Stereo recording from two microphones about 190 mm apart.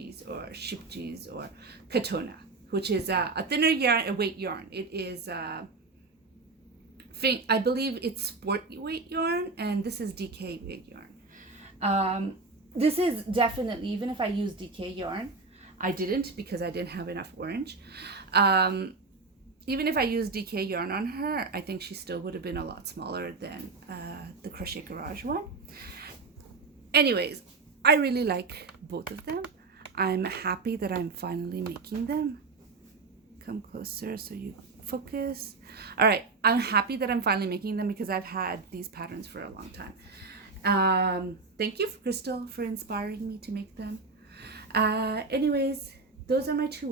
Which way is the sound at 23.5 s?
60° right (ahead or behind).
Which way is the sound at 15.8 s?
50° right (ahead or behind).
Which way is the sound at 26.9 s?
60° right (ahead or behind).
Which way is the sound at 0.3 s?
60° right (ahead or behind).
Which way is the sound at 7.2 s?
60° right (ahead or behind).